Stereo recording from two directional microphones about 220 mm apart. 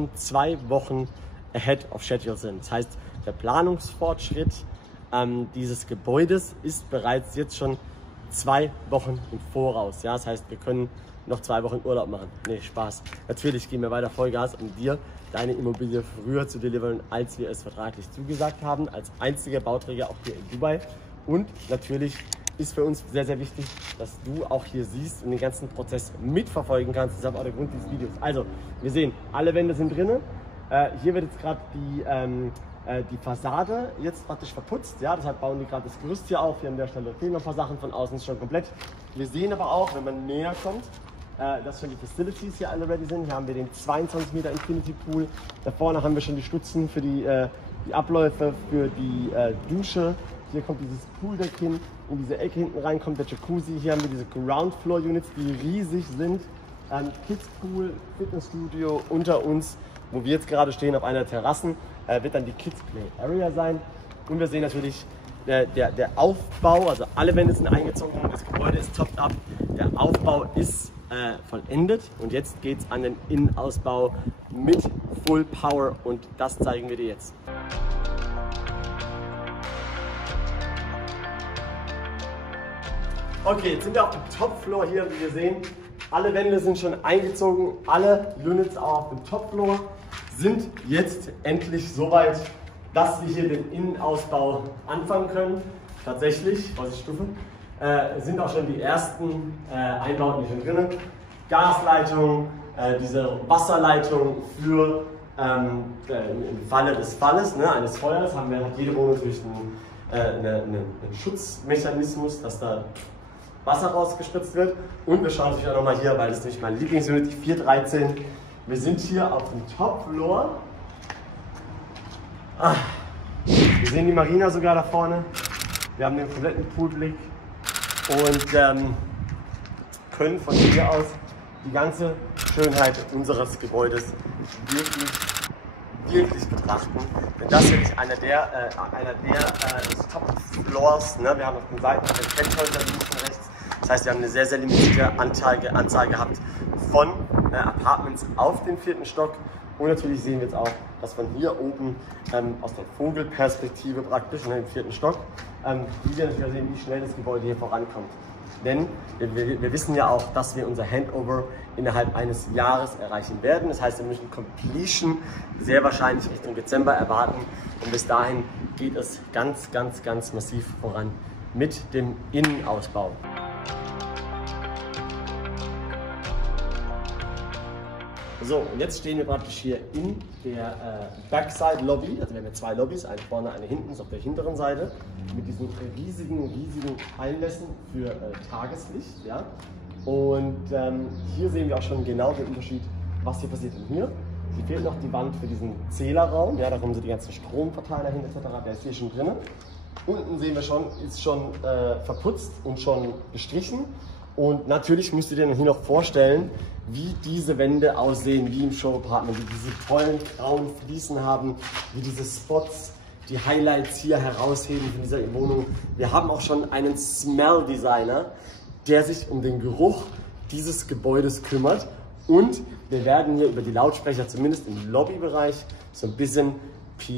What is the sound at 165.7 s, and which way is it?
A man's voice, 10° right (ahead or behind).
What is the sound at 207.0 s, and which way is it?
Speech, 45° right (ahead or behind).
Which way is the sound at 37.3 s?
Centre (ahead or behind).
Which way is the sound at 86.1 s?
5° right (ahead or behind).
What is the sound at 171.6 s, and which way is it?
Speech, 5° right (ahead or behind).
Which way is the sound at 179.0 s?
45° right (ahead or behind).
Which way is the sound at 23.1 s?
5° right (ahead or behind).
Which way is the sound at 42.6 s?
Centre (ahead or behind).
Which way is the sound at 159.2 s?
20° right (ahead or behind).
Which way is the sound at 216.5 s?
25° right (ahead or behind).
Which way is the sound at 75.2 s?
5° right (ahead or behind).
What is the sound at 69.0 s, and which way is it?
A man's voice, centre (ahead or behind).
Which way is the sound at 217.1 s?
15° right (ahead or behind).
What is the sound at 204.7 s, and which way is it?
A man's voice, 35° right (ahead or behind).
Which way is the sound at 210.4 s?
15° right (ahead or behind).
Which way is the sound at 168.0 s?
5° right (ahead or behind).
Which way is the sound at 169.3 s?
5° right (ahead or behind).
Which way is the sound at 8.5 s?
5° right (ahead or behind).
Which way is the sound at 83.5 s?
Centre (ahead or behind).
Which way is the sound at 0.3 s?
5° right (ahead or behind).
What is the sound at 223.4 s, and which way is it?
Speech, 15° right (ahead or behind).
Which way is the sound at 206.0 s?
20° right (ahead or behind).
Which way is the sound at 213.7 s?
15° right (ahead or behind).